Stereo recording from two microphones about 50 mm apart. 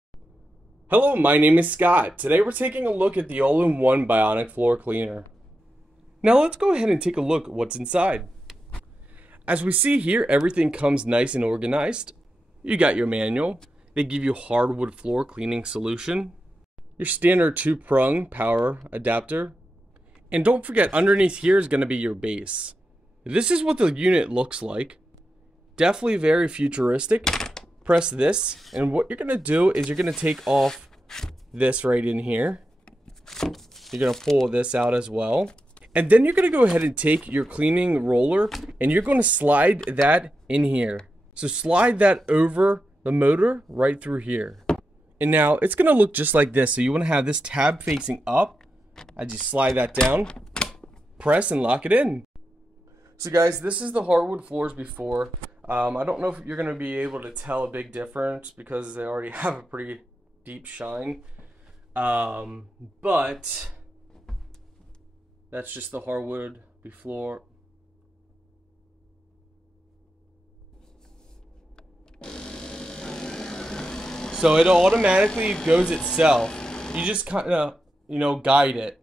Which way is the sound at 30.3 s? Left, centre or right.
Centre.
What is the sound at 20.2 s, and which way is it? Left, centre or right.
Speech, right.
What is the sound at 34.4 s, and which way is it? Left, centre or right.
Speech, right.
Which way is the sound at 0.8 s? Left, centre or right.
Right.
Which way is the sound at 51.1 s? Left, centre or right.
Right.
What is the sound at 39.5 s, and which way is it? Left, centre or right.
Speech, right.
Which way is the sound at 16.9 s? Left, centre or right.
Right.